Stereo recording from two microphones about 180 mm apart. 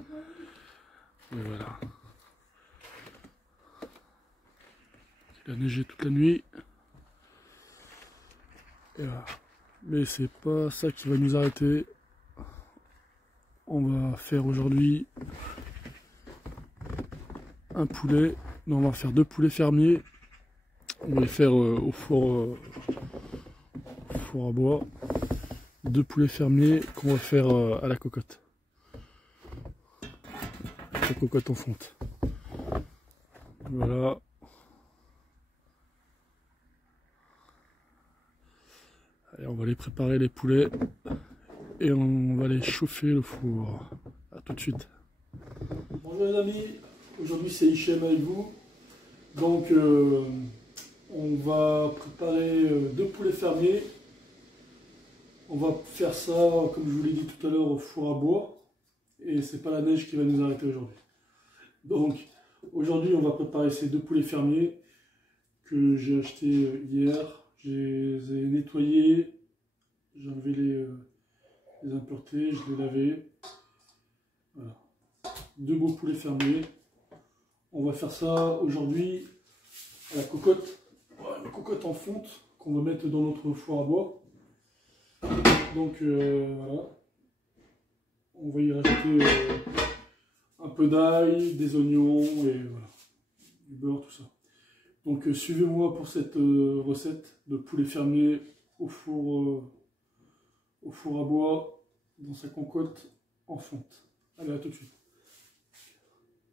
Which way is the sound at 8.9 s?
15° left (ahead or behind).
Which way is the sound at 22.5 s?
5° left (ahead or behind).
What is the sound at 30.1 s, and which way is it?
Dog, 10° left (ahead or behind).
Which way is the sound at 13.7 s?
10° left (ahead or behind).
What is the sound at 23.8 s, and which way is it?
Drawer open or close, 10° left (ahead or behind).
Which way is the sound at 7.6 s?
15° left (ahead or behind).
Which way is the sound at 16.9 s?
10° left (ahead or behind).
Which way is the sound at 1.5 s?
5° left (ahead or behind).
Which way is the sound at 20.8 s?
5° left (ahead or behind).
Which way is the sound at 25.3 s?
5° left (ahead or behind).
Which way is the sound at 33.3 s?
10° left (ahead or behind).